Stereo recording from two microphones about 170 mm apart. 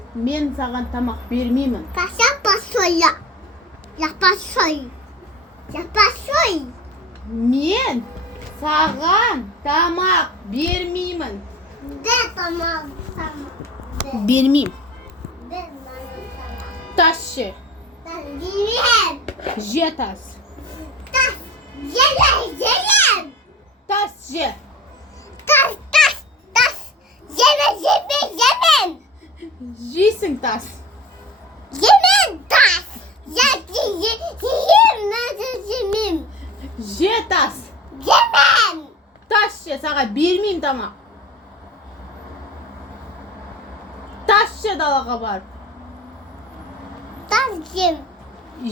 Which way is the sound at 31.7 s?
5° left (ahead or behind).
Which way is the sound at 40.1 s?
75° left (ahead or behind).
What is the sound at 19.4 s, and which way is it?
Speech, 40° left (ahead or behind).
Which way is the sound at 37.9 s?
5° right (ahead or behind).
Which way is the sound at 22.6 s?
10° left (ahead or behind).